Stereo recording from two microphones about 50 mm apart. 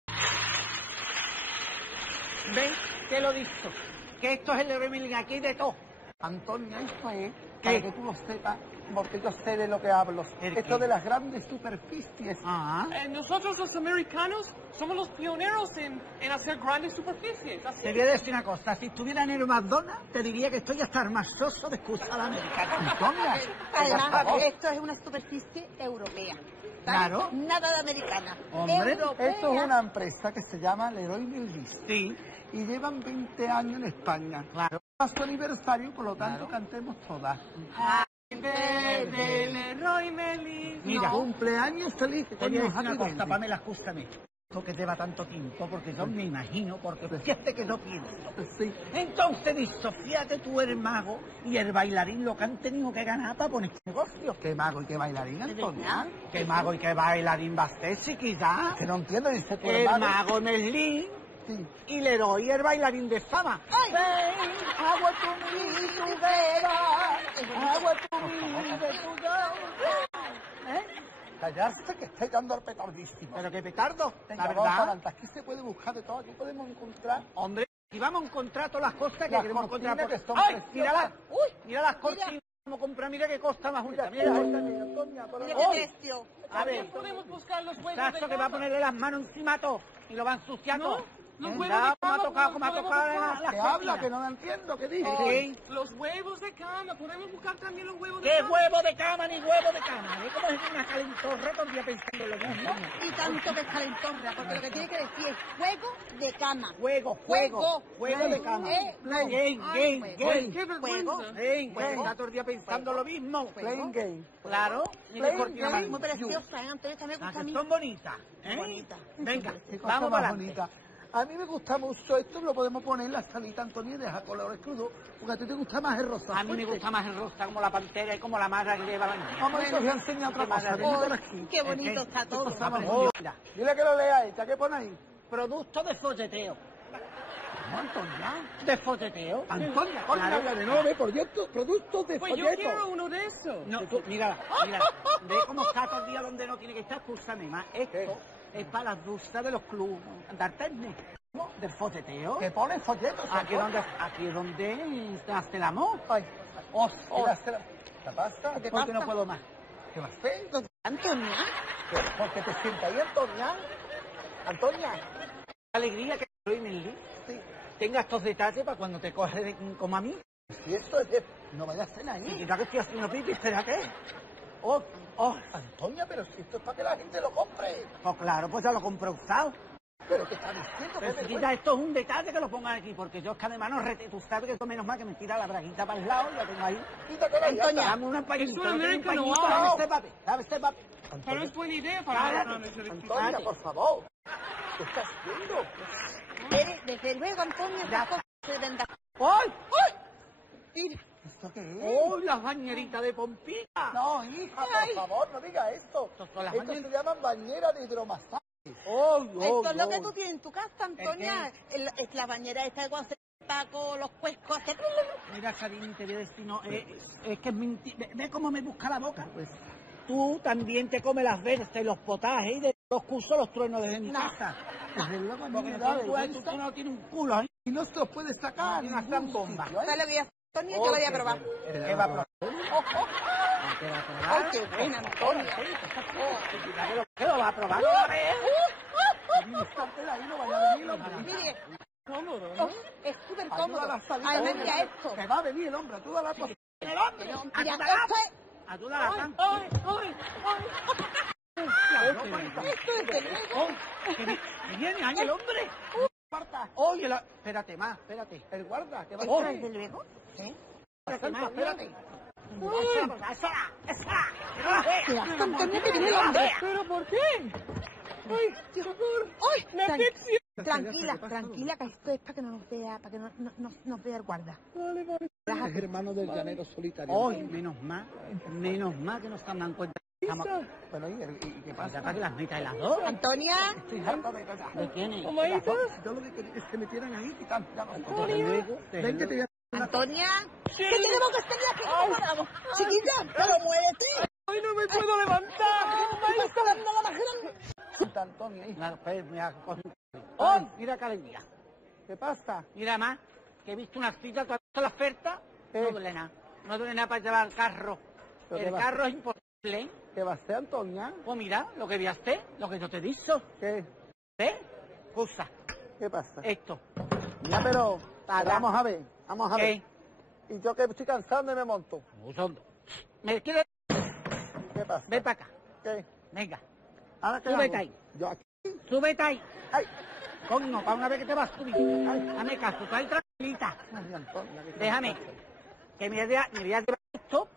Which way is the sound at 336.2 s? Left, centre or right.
Centre.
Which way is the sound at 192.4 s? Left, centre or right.
Right.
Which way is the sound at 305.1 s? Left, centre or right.
Right.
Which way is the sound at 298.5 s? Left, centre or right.
Right.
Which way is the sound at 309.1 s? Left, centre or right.
Right.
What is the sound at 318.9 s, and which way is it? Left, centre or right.
A man's voice, right.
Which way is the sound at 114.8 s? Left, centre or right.
Right.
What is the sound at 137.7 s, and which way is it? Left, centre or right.
Snicker, centre.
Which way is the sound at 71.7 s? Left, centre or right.
Right.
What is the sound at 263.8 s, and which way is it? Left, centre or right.
Quack, right.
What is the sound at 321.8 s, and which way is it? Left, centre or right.
A man's voice, right.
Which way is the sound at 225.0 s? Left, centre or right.
Right.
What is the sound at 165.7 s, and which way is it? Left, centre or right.
A woman's voice, right.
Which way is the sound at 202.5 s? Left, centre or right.
Right.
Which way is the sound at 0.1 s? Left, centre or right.
Right.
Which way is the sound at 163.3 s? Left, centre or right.
Right.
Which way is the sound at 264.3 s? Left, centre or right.
Right.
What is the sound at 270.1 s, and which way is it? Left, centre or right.
Speech, right.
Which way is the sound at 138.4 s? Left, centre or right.
Right.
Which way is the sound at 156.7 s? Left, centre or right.
Right.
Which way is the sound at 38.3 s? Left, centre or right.
Right.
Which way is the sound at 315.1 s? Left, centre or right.
Right.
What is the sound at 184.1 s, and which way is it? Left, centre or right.
Speech, right.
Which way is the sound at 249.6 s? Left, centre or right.
Right.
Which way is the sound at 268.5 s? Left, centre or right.
Right.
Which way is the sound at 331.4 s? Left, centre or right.
Right.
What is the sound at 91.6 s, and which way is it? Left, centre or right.
Speech, centre.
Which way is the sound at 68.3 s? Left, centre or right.
Right.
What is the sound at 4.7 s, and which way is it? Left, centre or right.
A woman's voice, right.